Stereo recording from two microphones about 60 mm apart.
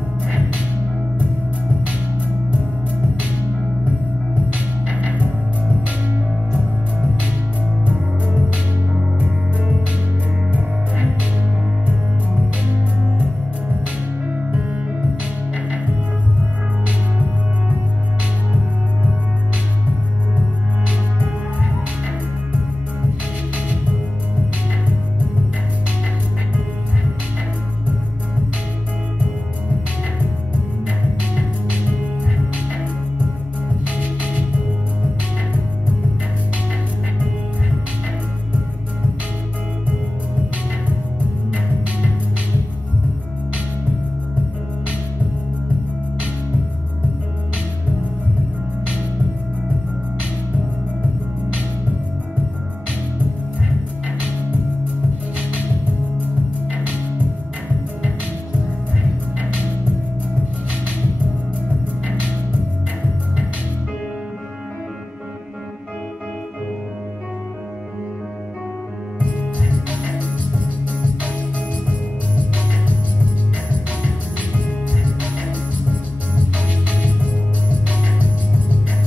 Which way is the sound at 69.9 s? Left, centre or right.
Right.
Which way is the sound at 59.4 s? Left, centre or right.
Right.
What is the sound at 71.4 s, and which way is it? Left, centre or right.
Music, left.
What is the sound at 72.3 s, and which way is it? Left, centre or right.
Music, right.